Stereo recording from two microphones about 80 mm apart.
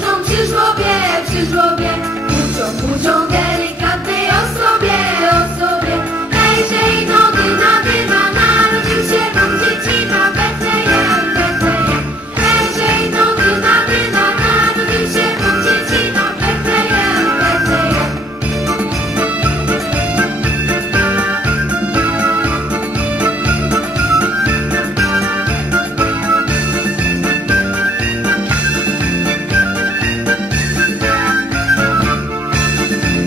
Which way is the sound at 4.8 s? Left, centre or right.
Centre.